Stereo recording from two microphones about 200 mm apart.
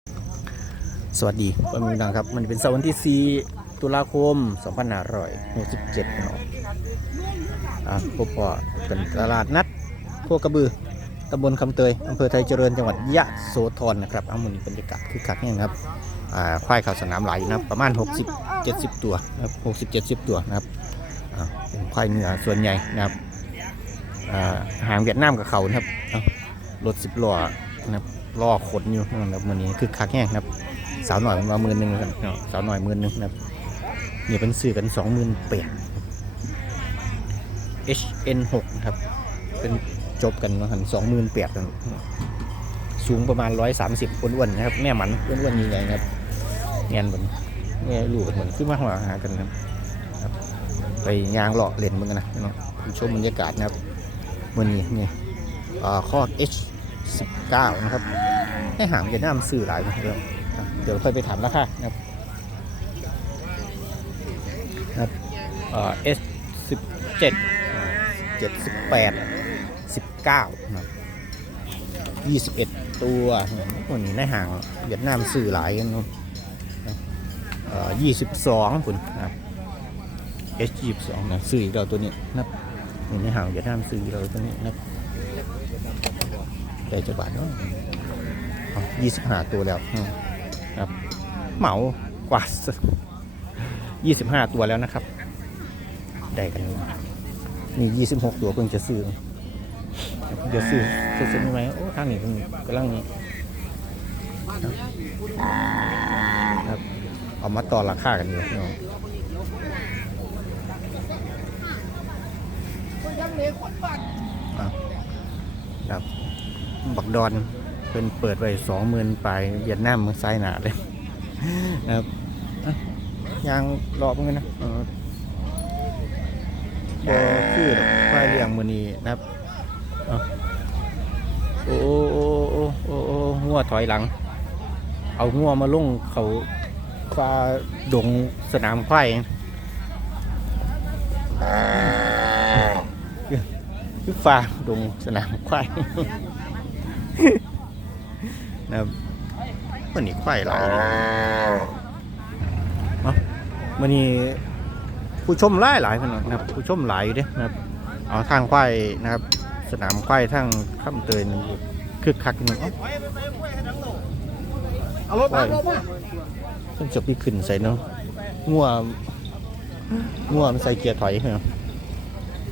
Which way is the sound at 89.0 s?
15° left (ahead or behind).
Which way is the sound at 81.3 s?
30° left (ahead or behind).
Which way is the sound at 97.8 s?
15° left (ahead or behind).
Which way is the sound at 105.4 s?
25° right (ahead or behind).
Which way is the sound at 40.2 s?
25° left (ahead or behind).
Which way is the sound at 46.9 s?
45° left (ahead or behind).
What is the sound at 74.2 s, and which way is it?
Speech, 10° left (ahead or behind).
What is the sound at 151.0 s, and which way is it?
Cattle, centre (ahead or behind).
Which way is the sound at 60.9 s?
25° left (ahead or behind).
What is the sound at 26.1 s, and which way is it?
Speech, 25° left (ahead or behind).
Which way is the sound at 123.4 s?
20° left (ahead or behind).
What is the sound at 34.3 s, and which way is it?
Speech, 5° left (ahead or behind).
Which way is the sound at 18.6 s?
20° left (ahead or behind).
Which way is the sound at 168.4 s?
25° left (ahead or behind).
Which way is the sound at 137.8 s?
10° right (ahead or behind).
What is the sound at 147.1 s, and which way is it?
Speech, 10° left (ahead or behind).